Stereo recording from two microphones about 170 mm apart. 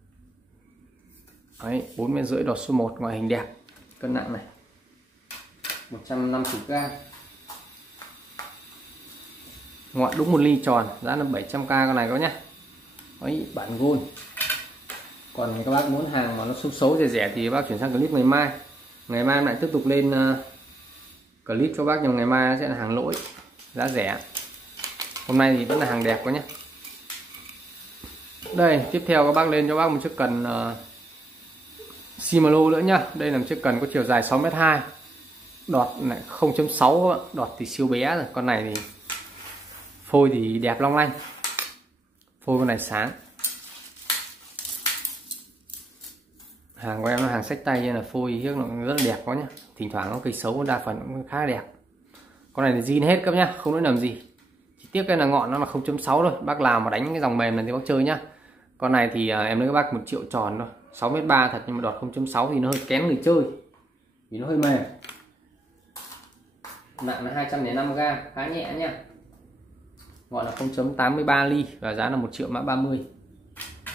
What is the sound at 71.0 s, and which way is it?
Speech, 10° left (ahead or behind).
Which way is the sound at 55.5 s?
10° right (ahead or behind).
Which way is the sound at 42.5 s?
10° right (ahead or behind).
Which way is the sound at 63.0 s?
10° left (ahead or behind).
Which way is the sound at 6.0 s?
20° left (ahead or behind).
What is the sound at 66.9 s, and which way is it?
A man's voice, 20° left (ahead or behind).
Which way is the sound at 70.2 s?
25° left (ahead or behind).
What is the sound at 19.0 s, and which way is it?
Speech, 15° right (ahead or behind).